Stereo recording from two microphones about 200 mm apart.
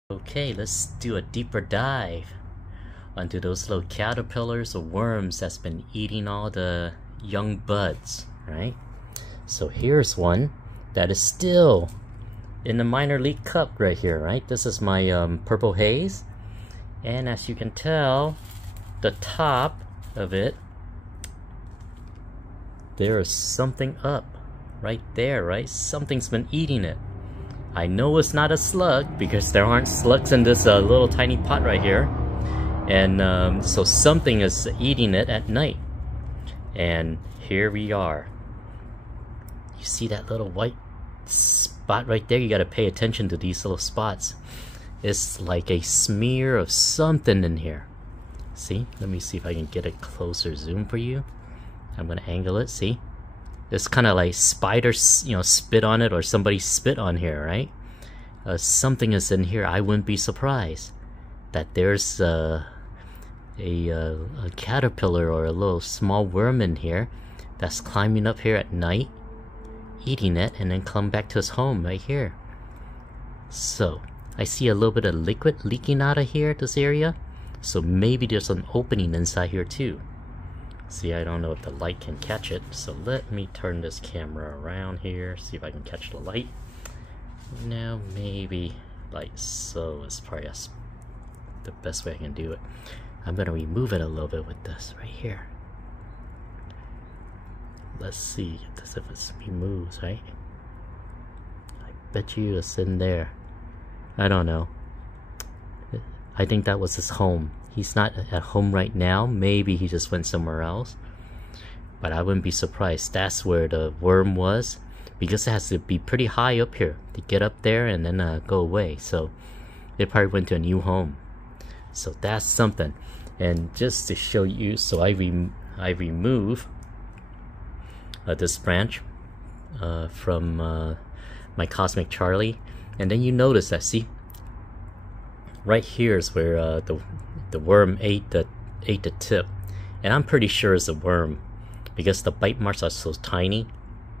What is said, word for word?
Okay, let's do a deeper dive onto those little caterpillars or worms that's been eating all the young buds, right? So here's one that is still in the minor league cup right here, right? This is my um, purple haze, and as you can tell, the top of it, there is something up right there, right? Something's been eating it. I know it's not a slug because there aren't slugs in this uh, little tiny pot right here, and um, so something is eating it at night. And here we are. You see that little white spot right there? You got to pay attention to these little spots. It's like a smear of something in here. See? Let me see if I can get a closer zoom for you. I'm gonna angle it. See? It's kind of like spiders, you know, spit on it, or somebody spit on here, right? Uh, something is in here. I wouldn't be surprised that there's uh, a, uh, a caterpillar or a little small worm in here that's climbing up here at night, eating it, and then come back to its home right here. So I see a little bit of liquid leaking out of here, this area. So maybe there's an opening inside here too. See, I don't know if the light can catch it, so let me turn this camera around here, see if I can catch the light. Now maybe like so is probably the best way I can do it. I'm gonna remove it a little bit with this right here. Let's see if this if it's removes, right? I bet you it's in there. I don't know. I think that was his home. He's not at home right now. Maybe he just went somewhere else. But I wouldn't be surprised. That's where the worm was, because it has to be pretty high up here to get up there and then uh, go away. So it probably went to a new home. So that's something. And just to show you, so I rem I remove uh, this branch uh, from uh, my Cosmic Charlie, and then you notice that, see, right here is where uh, the the worm ate the ate the tip, and I'm pretty sure it's a worm because the bite marks are so tiny.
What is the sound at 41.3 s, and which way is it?
Speech, 5° right (ahead or behind).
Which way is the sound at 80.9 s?
Centre (ahead or behind).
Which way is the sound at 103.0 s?
10° left (ahead or behind).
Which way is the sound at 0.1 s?
Centre (ahead or behind).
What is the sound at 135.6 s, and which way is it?
Speech, centre (ahead or behind).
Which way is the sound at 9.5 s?
20° right (ahead or behind).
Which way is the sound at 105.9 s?
10° left (ahead or behind).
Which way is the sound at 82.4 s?
Centre (ahead or behind).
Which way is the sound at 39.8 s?
Centre (ahead or behind).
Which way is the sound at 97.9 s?
5° left (ahead or behind).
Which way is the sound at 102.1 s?
10° left (ahead or behind).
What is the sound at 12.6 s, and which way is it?
Speech, 5° right (ahead or behind).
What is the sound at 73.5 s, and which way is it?
Speech, centre (ahead or behind).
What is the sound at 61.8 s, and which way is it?
Speech, centre (ahead or behind).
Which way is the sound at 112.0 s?
5° left (ahead or behind).